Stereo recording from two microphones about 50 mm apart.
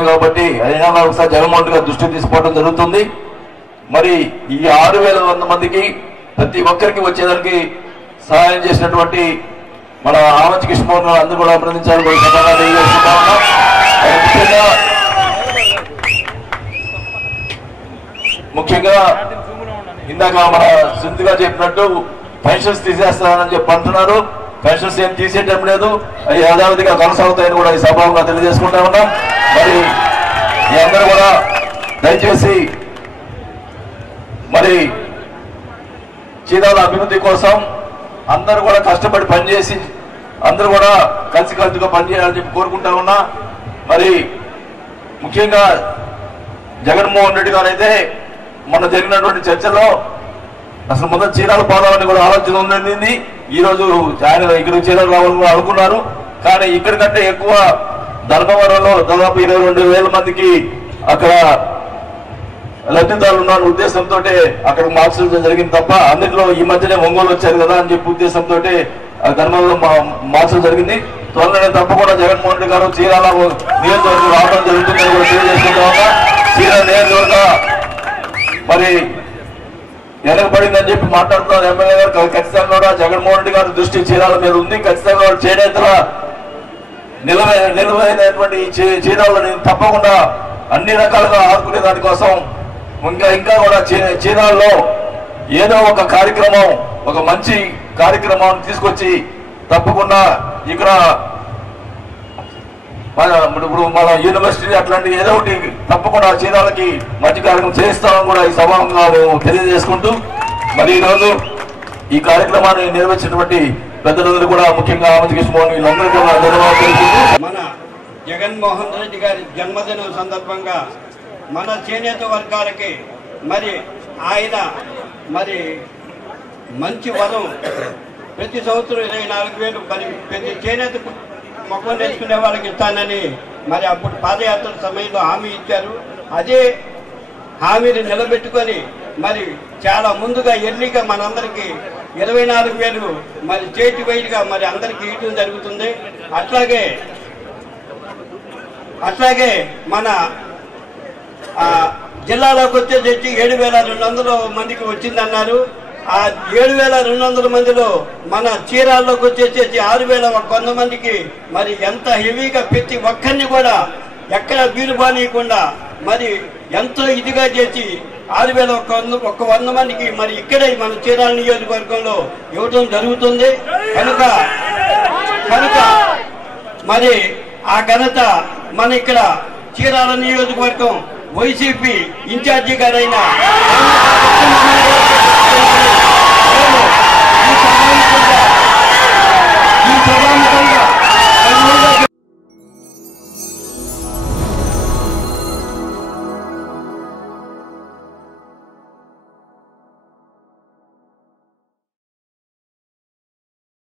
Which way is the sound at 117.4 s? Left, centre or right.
Centre.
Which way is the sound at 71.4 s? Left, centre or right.
Centre.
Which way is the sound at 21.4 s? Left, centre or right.
Centre.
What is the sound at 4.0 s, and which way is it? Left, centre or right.
Speech, left.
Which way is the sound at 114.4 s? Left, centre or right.
Centre.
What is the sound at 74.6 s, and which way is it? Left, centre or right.
A man's voice, centre.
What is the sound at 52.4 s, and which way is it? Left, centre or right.
A man's voice, left.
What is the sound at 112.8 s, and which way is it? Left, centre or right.
A man's voice, left.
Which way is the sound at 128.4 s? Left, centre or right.
Left.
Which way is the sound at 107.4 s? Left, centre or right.
Centre.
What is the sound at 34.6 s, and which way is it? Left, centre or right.
A man's voice, centre.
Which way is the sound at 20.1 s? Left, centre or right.
Left.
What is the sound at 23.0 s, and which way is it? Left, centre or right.
A man's voice, centre.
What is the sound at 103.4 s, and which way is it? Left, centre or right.
A man's voice, centre.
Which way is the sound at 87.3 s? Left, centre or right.
Centre.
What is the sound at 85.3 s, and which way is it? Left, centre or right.
A man's voice, centre.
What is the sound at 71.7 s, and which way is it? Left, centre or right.
Speech, centre.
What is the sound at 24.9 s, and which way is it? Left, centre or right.
A man's voice, centre.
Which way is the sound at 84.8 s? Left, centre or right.
Centre.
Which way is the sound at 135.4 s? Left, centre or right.
Left.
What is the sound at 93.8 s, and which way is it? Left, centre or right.
A man's voice, left.